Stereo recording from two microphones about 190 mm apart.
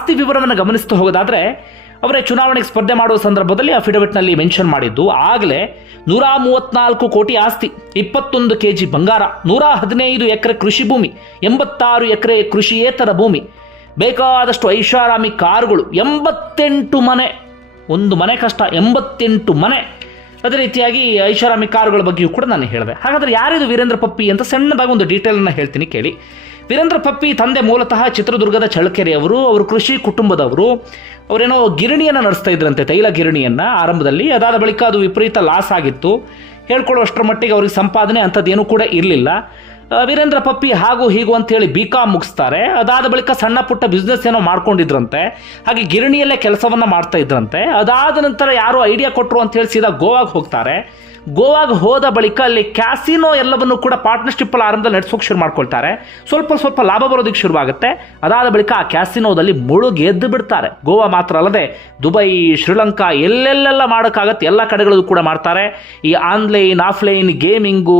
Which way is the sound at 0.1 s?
15° left (ahead or behind).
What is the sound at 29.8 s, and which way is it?
A man's voice, 15° left (ahead or behind).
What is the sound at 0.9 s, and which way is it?
Speech, 25° left (ahead or behind).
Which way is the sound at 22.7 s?
20° left (ahead or behind).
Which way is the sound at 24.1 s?
25° left (ahead or behind).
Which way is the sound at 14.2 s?
15° left (ahead or behind).